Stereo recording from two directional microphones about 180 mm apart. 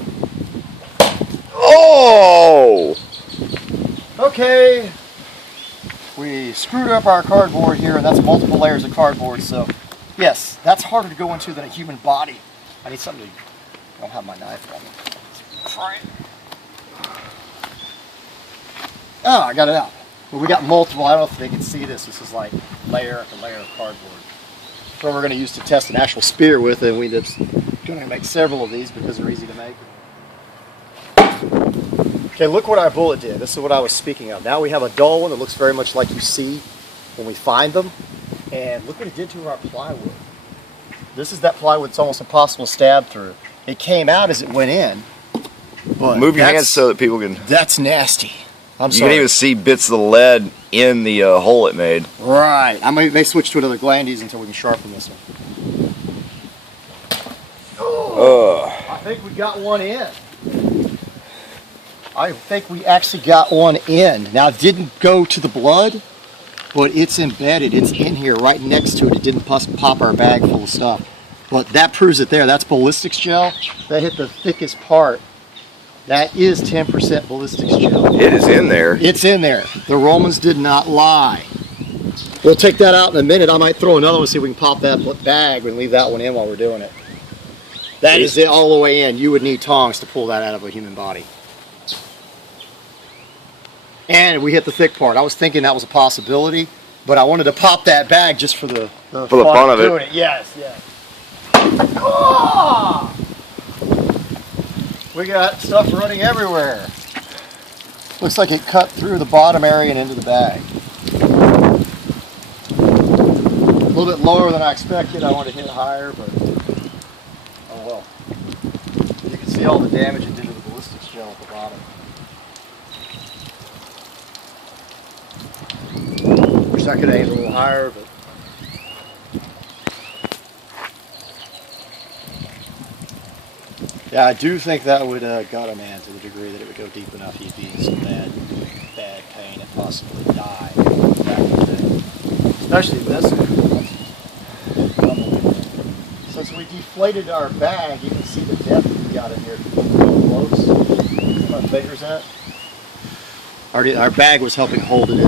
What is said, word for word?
Oh! Okay, we screwed up our cardboard here, and that's multiple layers of cardboard, so yes, that's harder to go into than a human body. I need something to... I don't have my knife on me. Let's try it. Oh, I got it out. Well, we got multiple. I don't know if they can see this. This is like layer after layer of cardboard. That's what we're going to use to test an actual spear with, and we just going to make several of these because they're easy to make. Okay, look what our bullet did. This is what I was speaking of. Now we have a dull one that looks very much like you see when we find them. And look what it did to our plywood. This is that plywood that's almost impossible to stab through. It came out as it went in. But move your hands so that people can... That's nasty. I'm you sorry. You can even see bits of the lead in the uh, hole it made. Right. I may, may switch to another Glandes until we can sharpen this one. Oh, uh. I think we got one in. I think we actually got one in. Now, it didn't go to the blood, but it's embedded. It's in here right next to it. It didn't pop our bag full of stuff. But that proves it there. That's ballistics gel. That hit the thickest part. That is ten percent ballistics gel. It is in there. It's in there. The Romans did not lie. We'll take that out in a minute. I might throw another one, see if we can pop that bag and leave that one in while we're doing it. That is it all the way in. You would need tongs to pull that out of a human body. And we hit the thick part. I was thinking that was a possibility, but I wanted to pop that bag just for the, the for the fun, fun of, of doing it. it. Yes, yes. Oh! We got stuff running everywhere. Looks like it cut through the bottom area and into the bag. A little bit lower than I expected. I wanted to hit higher, but oh well. You can see all the damage it did to the ballistics gel at the bottom. Wish I could aim a little higher, but yeah, I do think that would uh, gut a man to the degree that it would go deep enough. He'd be in some bad, bad pain and possibly die back in the day. Especially this one. Since we deflated our bag, you can see the depth we got in here. Close. Where my finger's at. Our, our bag was helping hold it in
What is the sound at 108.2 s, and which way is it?
Speech, 20° right (ahead or behind).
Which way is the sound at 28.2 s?
35° right (ahead or behind).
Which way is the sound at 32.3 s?
5° right (ahead or behind).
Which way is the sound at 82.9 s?
60° right (ahead or behind).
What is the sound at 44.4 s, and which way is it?
Speech, 45° right (ahead or behind).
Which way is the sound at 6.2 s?
5° right (ahead or behind).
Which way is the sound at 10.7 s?
5° right (ahead or behind).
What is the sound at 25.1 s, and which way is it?
Speech, 20° right (ahead or behind).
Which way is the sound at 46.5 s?
Centre (ahead or behind).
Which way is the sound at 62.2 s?
5° right (ahead or behind).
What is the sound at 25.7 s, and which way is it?
Speech, 45° right (ahead or behind).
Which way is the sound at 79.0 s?
40° right (ahead or behind).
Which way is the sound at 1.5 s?
Centre (ahead or behind).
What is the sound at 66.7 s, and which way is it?
Speech, 35° right (ahead or behind).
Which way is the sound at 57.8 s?
10° right (ahead or behind).